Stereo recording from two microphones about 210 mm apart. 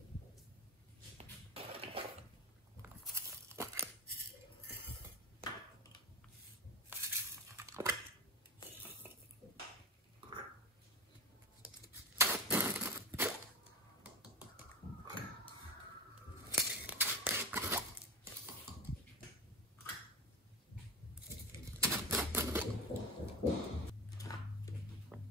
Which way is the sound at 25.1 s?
5° right (ahead or behind).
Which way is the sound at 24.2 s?
15° left (ahead or behind).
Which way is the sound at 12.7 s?
10° right (ahead or behind).